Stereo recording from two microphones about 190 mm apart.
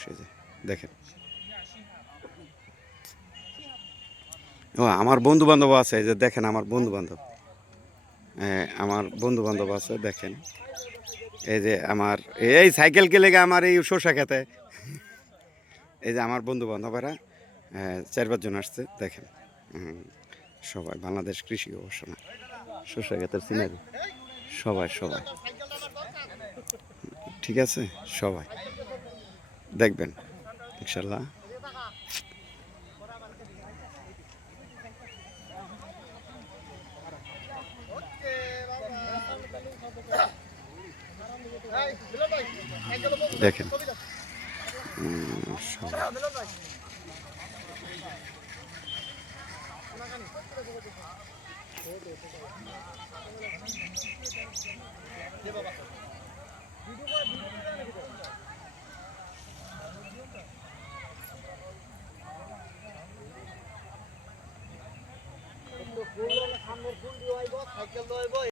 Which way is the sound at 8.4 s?
5° right (ahead or behind).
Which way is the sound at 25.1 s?
35° right (ahead or behind).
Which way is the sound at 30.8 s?
Centre (ahead or behind).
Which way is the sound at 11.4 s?
5° right (ahead or behind).